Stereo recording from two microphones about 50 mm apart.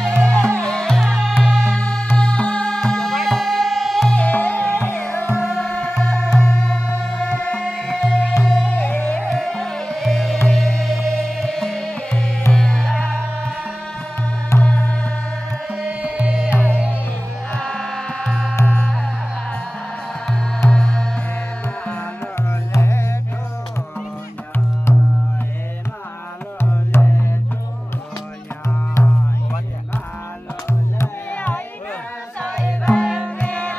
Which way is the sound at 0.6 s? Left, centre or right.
Centre.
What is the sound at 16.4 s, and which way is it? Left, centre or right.
Music, left.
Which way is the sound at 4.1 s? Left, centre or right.
Left.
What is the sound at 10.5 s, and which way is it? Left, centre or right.
Music, centre.